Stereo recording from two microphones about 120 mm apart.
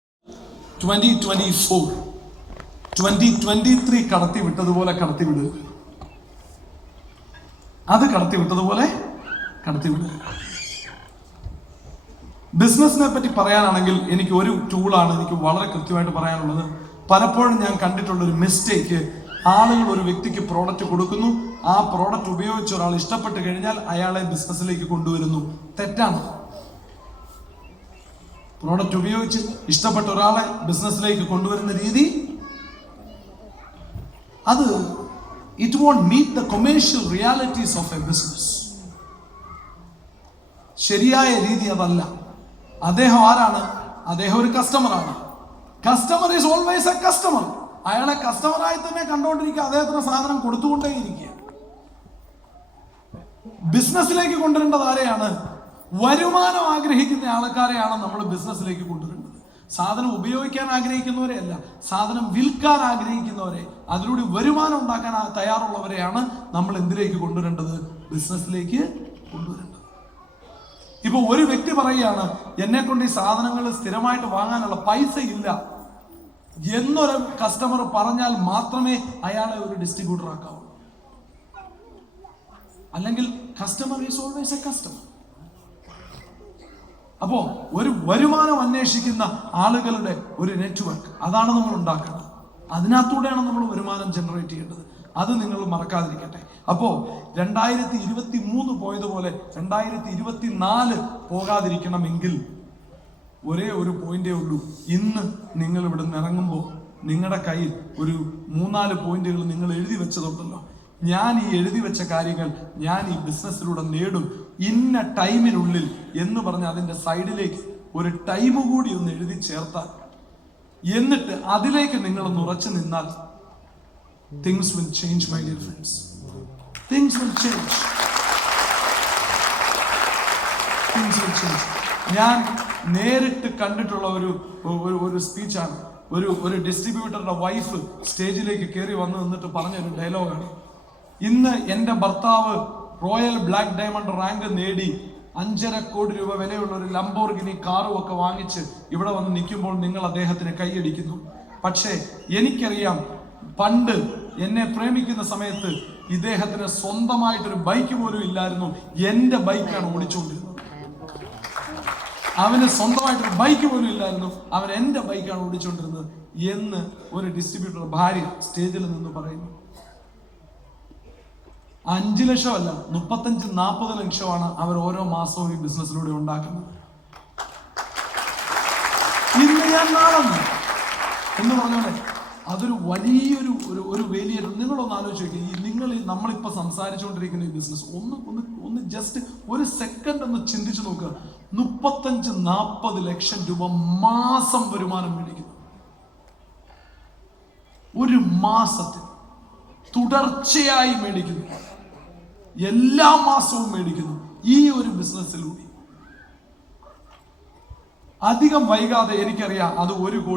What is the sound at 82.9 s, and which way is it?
A man's voice, 10° right (ahead or behind).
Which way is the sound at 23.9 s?
5° left (ahead or behind).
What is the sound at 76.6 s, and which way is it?
A man's voice, 15° right (ahead or behind).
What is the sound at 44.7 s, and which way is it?
A man's voice, 15° right (ahead or behind).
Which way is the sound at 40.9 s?
20° left (ahead or behind).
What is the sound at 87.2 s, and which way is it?
A man's voice, 15° right (ahead or behind).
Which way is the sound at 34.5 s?
30° left (ahead or behind).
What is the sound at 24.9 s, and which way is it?
Speech, 20° left (ahead or behind).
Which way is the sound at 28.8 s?
10° right (ahead or behind).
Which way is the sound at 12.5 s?
15° right (ahead or behind).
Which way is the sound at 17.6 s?
5° right (ahead or behind).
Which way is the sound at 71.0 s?
10° right (ahead or behind).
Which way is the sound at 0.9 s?
15° right (ahead or behind).